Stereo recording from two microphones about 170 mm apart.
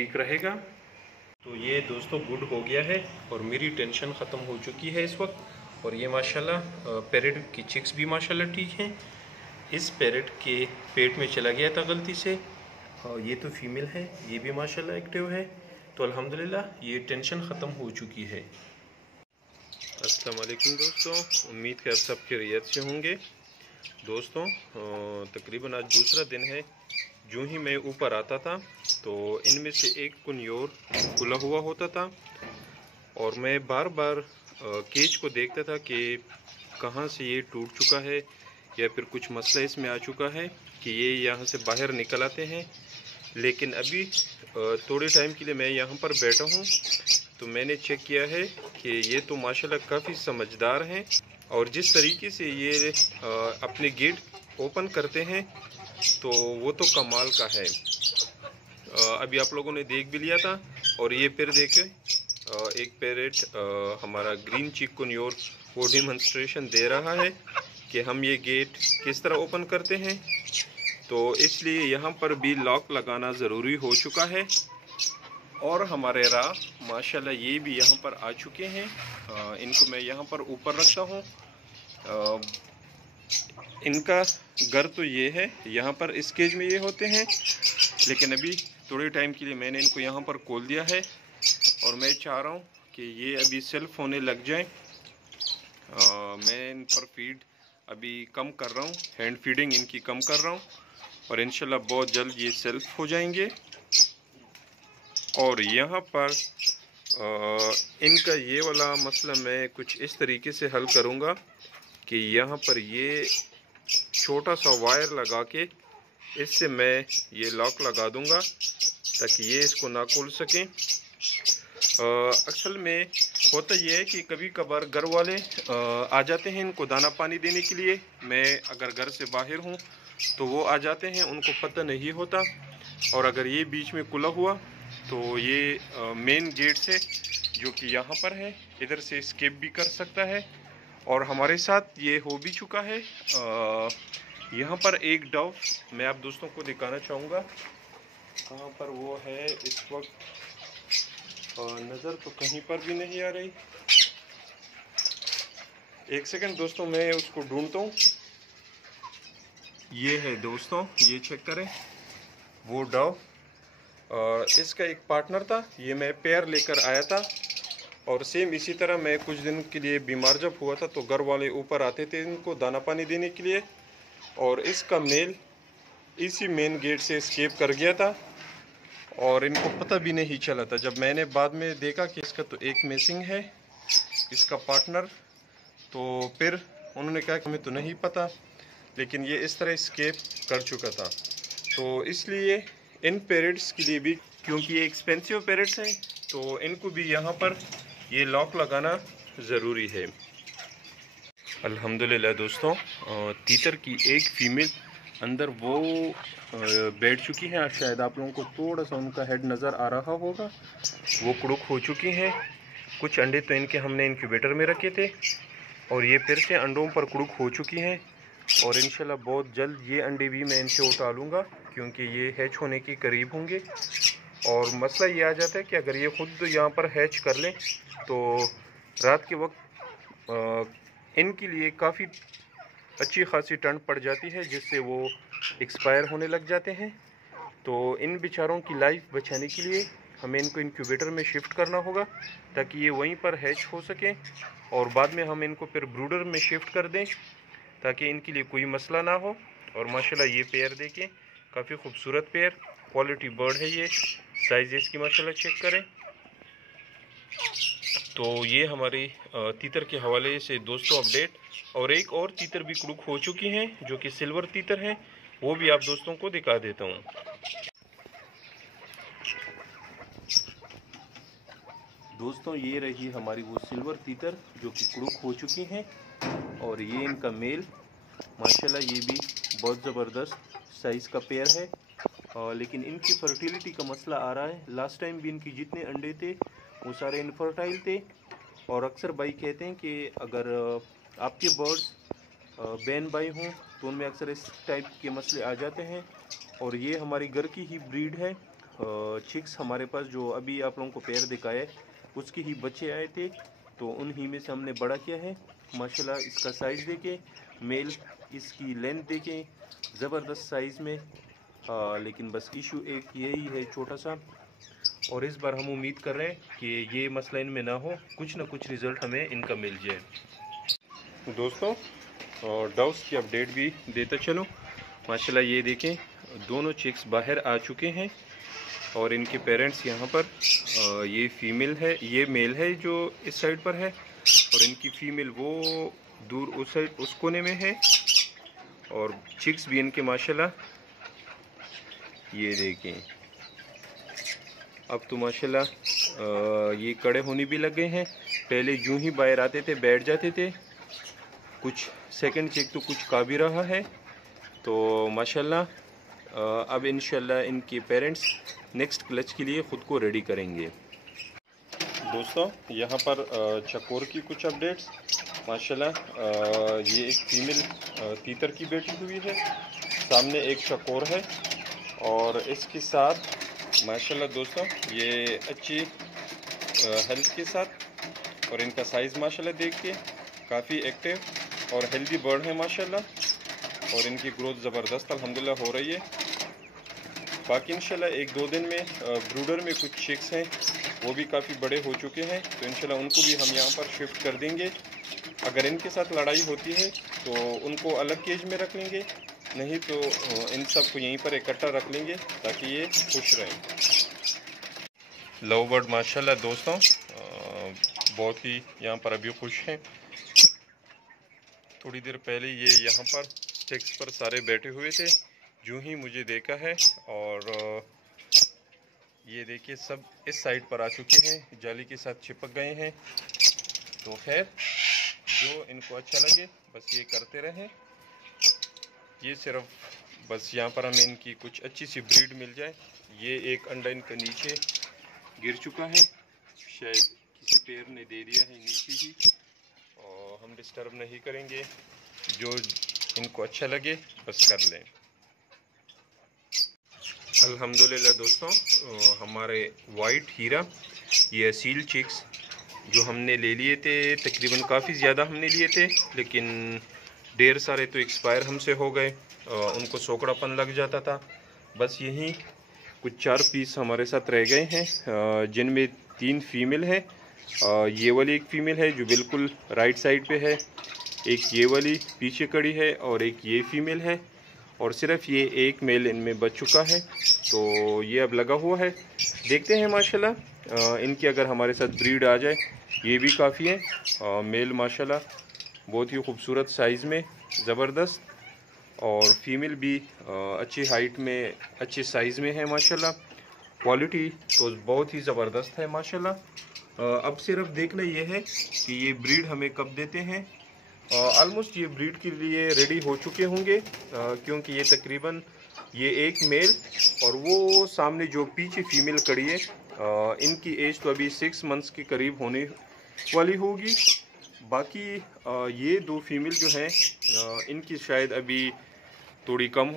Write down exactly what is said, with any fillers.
ठीक रहेगा। तो ये दोस्तों गुड हो गया है और मेरी टेंशन ख़त्म हो चुकी है इस वक्त। और ये माशाल्लाह पैरेट की चिक्स भी माशाल्लाह ठीक हैं। इस पैरेट के पेट में चला गया था गलती से और ये तो फीमेल है, ये भी माशाल्लाह एक्टिव है। तो अल्हम्दुलिल्लाह ये टेंशन ख़त्म हो चुकी है। अस्सलाम वालेकुम दोस्तों, उम्मीद है आप सब खैरियत से होंगे। दोस्तों तकरीबन आज दूसरा दिन है, जो ही मैं ऊपर आता था तो इनमें से एक कुन्योर खुला हुआ होता था और मैं बार बार केज को देखता था कि कहाँ से ये टूट चुका है या फिर कुछ मसला इसमें आ चुका है कि ये यहाँ से बाहर निकल आते हैं। लेकिन अभी थोड़े टाइम के लिए मैं यहाँ पर बैठा हूँ तो मैंने चेक किया है कि ये तो माशाल्लाह काफ़ी समझदार हैं और जिस तरीके से ये अपने गेट ओपन करते हैं तो वो तो कमाल का है। अभी आप लोगों ने देख भी लिया था। और ये फिर देखे एक पैरेट हमारा ग्रीन चिक कुन्योर वो डेमोन्स्ट्रेशन दे रहा है कि हम ये गेट किस तरह ओपन करते हैं। तो इसलिए यहाँ पर भी लॉक लगाना ज़रूरी हो चुका है। और हमारे राह माशाल्लाह ये भी यहाँ पर आ चुके हैं। आ, इनको मैं यहाँ पर ऊपर रखता हूँ। इनका घर तो ये है, यहाँ पर इस केज में ये होते हैं। लेकिन अभी थोड़े टाइम के लिए मैंने इनको यहाँ पर खोल दिया है और मैं चाह रहा हूँ कि ये अभी सेल्फ होने लग जाएं। आ, मैं इन पर फीड अभी कम कर रहा हूँ, हैंड फीडिंग इनकी कम कर रहा हूँ और इंशाल्लाह बहुत जल्द ये सेल्फ हो जाएंगे। और यहाँ पर आ, इनका ये वाला मसला मैं कुछ इस तरीके से हल करूँगा कि यहाँ पर ये छोटा सा वायर लगा के इससे मैं ये लॉक लगा दूँगा ताकि ये इसको ना खोल सकें। असल में होता ये है कि कभी कभार घर वाले आ, आ जाते हैं इनको दाना पानी देने के लिए। मैं अगर घर से बाहर हूँ तो वो आ जाते हैं, उनको पता नहीं होता। और अगर ये बीच में खुला हुआ तो ये मेन गेट से जो कि यहाँ पर है इधर से एस्केप भी कर सकता है। और हमारे साथ ये हो भी चुका है। आ, यहाँ पर एक डव मैं आप दोस्तों को दिखाना चाहूँगा, कहाँ पर वो है इस वक्त नज़र तो कहीं पर भी नहीं आ रही। एक सेकंड दोस्तों मैं उसको ढूंढता हूँ। ये है दोस्तों, ये चेक करें वो डव। इसका एक पार्टनर था, ये मैं पेयर लेकर आया था। और सेम इसी तरह मैं कुछ दिन के लिए बीमार जब हुआ था तो घर वाले ऊपर आते थे इनको दाना पानी देने के लिए और इसका मेल इसी मेन गेट से एस्केप कर गया था और इनको पता भी नहीं चला था। जब मैंने बाद में देखा कि इसका तो एक मिसिंग है, इसका पार्टनर, तो फिर उन्होंने कहा कि हमें तो नहीं पता, लेकिन ये इस तरह एस्केप कर चुका था। तो इसलिए इन पैरेट्स के लिए भी, क्योंकि ये एक्सपेंसिव पैरेट्स हैं, तो इनको भी यहाँ पर ये लॉक लगाना ज़रूरी है। अल्हम्दुलिल्लाह दोस्तों तीतर की एक फ़ीमेल अंदर वो बैठ चुकी है। शायद आप लोगों को थोड़ा सा उनका हेड नज़र आ रहा होगा, वो कुड़ुक हो चुकी हैं। कुछ अंडे तो इनके हमने इंक्यूबेटर में रखे थे और ये फिर से अंडों पर कुड़ुक हो चुकी हैं। और इंशाल्लाह बहुत जल्द ये अंडे भी मैं इनसे उठा लूँगा क्योंकि ये हैच होने के करीब होंगे। और मसला ये आ जाता है कि अगर ये ख़ुद यहाँ पर हैच कर लें तो रात के वक्त आ, इनके लिए काफ़ी अच्छी खासी ठंड पड़ जाती है जिससे वो एक्सपायर होने लग जाते हैं। तो इन बेचारों की लाइफ बचाने के लिए हमें इनको इंक्यूबेटर में शिफ्ट करना होगा ताकि ये वहीं पर हैच हो सकें और बाद में हम इनको फिर ब्रूडर में शिफ्ट कर दें ताकि इनके लिए कोई मसला ना हो। और माशाल्लाह ये पेयर देखें, काफ़ी खूबसूरत पेयर, क्वालिटी बर्ड है ये। साइज़ इसकी माशाल्लाह चेक करें। तो ये हमारी तीतर के हवाले से दोस्तों अपडेट। और एक और तीतर भी कुड़ुक हो चुकी हैं जो कि सिल्वर तीतर हैं, वो भी आप दोस्तों को दिखा देता हूँ। दोस्तों ये रही हमारी वो सिल्वर तीतर जो कि कुड़ुक हो चुकी हैं, और ये इनका मेल माशाल्लाह ये भी बहुत ज़बरदस्त साइज़ का पेयर है। और लेकिन इनकी फर्टिलिटी का मसला आ रहा है। लास्ट टाइम भी इनकी जितने अंडे थे वो सारे इनफर्टाइल थे, और अक्सर भाई कहते हैं कि अगर आपके बर्ड्स बैन बाई हों तो उनमें अक्सर इस टाइप के मसले आ जाते हैं। और ये हमारी घर की ही ब्रीड है, चिक्स हमारे पास जो अभी आप लोगों को पेयर दिखाया है उसके ही बच्चे आए थे, तो उन्हीं में से हमने बड़ा किया है। माशाल्लाह इसका साइज़ देखें, मेल इसकी लेंथ देखें, ज़बरदस्त साइज़ में। आ, लेकिन बस इशू एक यही है छोटा सा, और इस बार हम उम्मीद कर रहे हैं कि ये मसला इनमें ना हो, कुछ ना कुछ रिज़ल्ट हमें इनका मिल जाए। दोस्तों और डव्स की अपडेट भी देता चलो। माशाल्लाह ये देखें दोनों चिक्स बाहर आ चुके हैं, और इनके पेरेंट्स यहाँ पर आ, ये फीमेल है, ये मेल है जो इस साइड पर है, और इनकी फीमेल वो दूर उस साइड उस कोने में है। और चिक्स भी इनके माशाल्लाह ये देखें अब तो माशाल्लाह ये कड़े होने भी लग गए हैं। पहले यूं ही बाहर आते थे बैठ जाते थे, कुछ सेकंड चिक तो कुछ का भी रहा है। तो माशाल्लाह अब इंशाल्लाह इनके पेरेंट्स नेक्स्ट क्लच के लिए ख़ुद को रेडी करेंगे। दोस्तों यहाँ पर चकोर की कुछ अपडेट्स। माशाल्लाह ये एक फीमेल तीतर की बेटी हुई है, सामने एक चकोर है, और इसके साथ माशाल्लाह दोस्तों ये अच्छी हेल्थ के साथ, और इनका साइज़ माशाल्लाह देख के काफ़ी एक्टिव और हेल्दी बर्ड है माशाल्लाह, और इनकी ग्रोथ ज़बरदस्त अल्हम्दुलिल्लाह हो रही है। बाकी इंशाल्लाह एक दो दिन में ब्रूडर में कुछ चिक्स हैं वो भी काफ़ी बड़े हो चुके हैं, तो इंशाल्लाह उनको भी हम यहाँ पर शिफ्ट कर देंगे। अगर इनके साथ लड़ाई होती है तो उनको अलग केज में रख लेंगे, नहीं तो इन सब को यहीं पर इकट्ठा रख लेंगे ताकि ये खुश रहें। लव बर्ड माशाल्लाह दोस्तों बहुत ही यहाँ पर अभी खुश हैं। थोड़ी देर पहले ये यहाँ पर स्टिक्स पर सारे बैठे हुए थे, यूँ ही मुझे देखा है, और ये देखिए सब इस साइड पर आ चुके हैं, जाली के साथ चिपक गए हैं। तो खैर जो इनको अच्छा लगे बस ये करते रहें। ये सिर्फ बस यहाँ पर हमें इनकी कुछ अच्छी सी ब्रीड मिल जाए। ये एक अंडा इनका नीचे गिर चुका है, शायद किसी पेड़ ने दे दिया है नीचे ही, और हम डिस्टर्ब नहीं करेंगे। जो इनको अच्छा लगे बस कर लें। अल्हम्दुलिल्लाह दोस्तों हमारे वाइट हीरा ये असील चिक्स जो हमने ले लिए थे, तकरीबन काफ़ी ज़्यादा हमने लिए थे, लेकिन ढेर सारे तो एक्सपायर हमसे हो गए, उनको सोकड़ापन लग जाता था। बस यही कुछ चार पीस हमारे साथ रह गए हैं, जिनमें तीन फीमेल है। ये वाली एक फ़ीमेल है जो बिल्कुल राइट साइड पे है, एक ये वाली पीछे खड़ी है, और एक ये फ़ीमेल है, और सिर्फ ये एक मेल इनमें बच चुका है। तो ये अब लगा हुआ है, देखते हैं माशाल्लाह इनकी अगर हमारे साथ ब्रीड आ जाए ये भी काफ़ी है। मेल माशाल्लाह बहुत ही खूबसूरत साइज़ में ज़बरदस्त, और फीमेल भी अच्छी हाइट में अच्छे साइज़ में है माशाल्लाह। क्वालिटी तो बहुत ही ज़बरदस्त है माशाल्लाह। अब सिर्फ देखना ये है कि ये ब्रीड हमें कब देते हैं। ऑलमोस्ट ये ब्रीड के लिए रेडी हो चुके होंगे, क्योंकि ये तकरीबन ये एक मेल और वो सामने जो पीछे फीमेल खड़ी है, इनकी एज तो अभी सिक्स मंथ्स के करीब होने वाली होगी। बाकी ये दो फीमेल जो हैं इनकी शायद अभी थोड़ी कम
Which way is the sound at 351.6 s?
5° left (ahead or behind).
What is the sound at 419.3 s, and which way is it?
Speech, centre (ahead or behind).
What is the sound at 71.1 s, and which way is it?
Speech, 5° right (ahead or behind).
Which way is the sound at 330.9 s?
Centre (ahead or behind).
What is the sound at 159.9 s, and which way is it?
Speech, 5° left (ahead or behind).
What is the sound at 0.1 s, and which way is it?
Speech, 5° left (ahead or behind).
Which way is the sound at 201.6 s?
5° left (ahead or behind).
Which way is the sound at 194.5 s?
10° left (ahead or behind).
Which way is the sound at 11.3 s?
20° right (ahead or behind).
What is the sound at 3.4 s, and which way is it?
A man's voice, centre (ahead or behind).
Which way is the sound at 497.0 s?
5° right (ahead or behind).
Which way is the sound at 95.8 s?
5° right (ahead or behind).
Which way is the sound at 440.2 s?
Centre (ahead or behind).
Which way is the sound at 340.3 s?
5° right (ahead or behind).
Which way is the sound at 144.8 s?
5° left (ahead or behind).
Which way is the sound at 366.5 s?
25° left (ahead or behind).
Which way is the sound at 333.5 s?
5° right (ahead or behind).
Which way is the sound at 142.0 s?
15° left (ahead or behind).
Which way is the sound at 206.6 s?
Centre (ahead or behind).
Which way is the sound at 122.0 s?
5° left (ahead or behind).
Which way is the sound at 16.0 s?
15° right (ahead or behind).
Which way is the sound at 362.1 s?
10° right (ahead or behind).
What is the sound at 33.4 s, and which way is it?
Speech, centre (ahead or behind).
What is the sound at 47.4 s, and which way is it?
Speech, centre (ahead or behind).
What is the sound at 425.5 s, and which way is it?
Speech, 20° right (ahead or behind).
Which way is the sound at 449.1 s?
Centre (ahead or behind).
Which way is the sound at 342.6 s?
5° left (ahead or behind).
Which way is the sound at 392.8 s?
Centre (ahead or behind).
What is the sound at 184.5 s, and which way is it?
Speech, centre (ahead or behind).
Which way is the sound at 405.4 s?
Centre (ahead or behind).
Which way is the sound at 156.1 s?
Centre (ahead or behind).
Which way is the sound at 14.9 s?
10° left (ahead or behind).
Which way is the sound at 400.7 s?
Centre (ahead or behind).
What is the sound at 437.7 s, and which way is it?
Speech, 5° right (ahead or behind).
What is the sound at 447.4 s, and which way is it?
Speech, centre (ahead or behind).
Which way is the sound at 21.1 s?
5° left (ahead or behind).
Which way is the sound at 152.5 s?
Centre (ahead or behind).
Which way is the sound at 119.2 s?
10° left (ahead or behind).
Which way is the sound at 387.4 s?
Centre (ahead or behind).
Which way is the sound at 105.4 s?
5° left (ahead or behind).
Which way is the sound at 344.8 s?
10° left (ahead or behind).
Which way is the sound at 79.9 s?
5° right (ahead or behind).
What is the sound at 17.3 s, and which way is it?
A man's voice, centre (ahead or behind).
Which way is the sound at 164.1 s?
Centre (ahead or behind).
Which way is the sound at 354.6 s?
5° left (ahead or behind).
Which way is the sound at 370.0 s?
10° left (ahead or behind).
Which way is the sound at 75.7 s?
5° right (ahead or behind).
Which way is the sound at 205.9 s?
15° right (ahead or behind).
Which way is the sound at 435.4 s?
5° right (ahead or behind).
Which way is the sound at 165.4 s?
5° left (ahead or behind).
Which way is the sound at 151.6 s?
15° right (ahead or behind).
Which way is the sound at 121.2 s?
35° left (ahead or behind).